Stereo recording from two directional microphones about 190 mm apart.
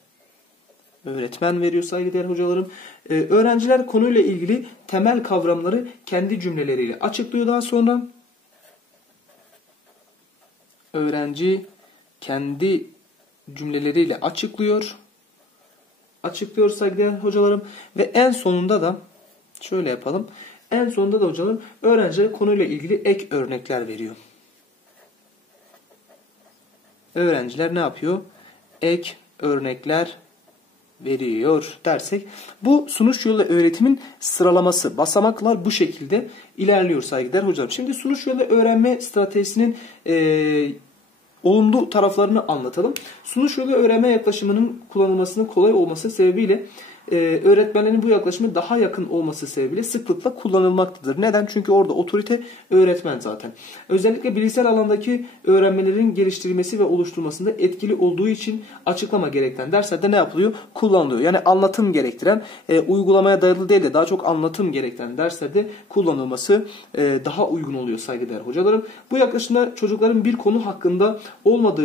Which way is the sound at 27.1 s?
30° left (ahead or behind).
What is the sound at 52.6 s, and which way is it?
A man's voice, 40° left (ahead or behind).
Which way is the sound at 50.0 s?
25° left (ahead or behind).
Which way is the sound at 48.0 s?
40° left (ahead or behind).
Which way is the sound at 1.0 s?
30° left (ahead or behind).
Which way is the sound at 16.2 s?
45° left (ahead or behind).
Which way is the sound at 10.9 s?
30° left (ahead or behind).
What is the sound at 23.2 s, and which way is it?
Speech, 30° left (ahead or behind).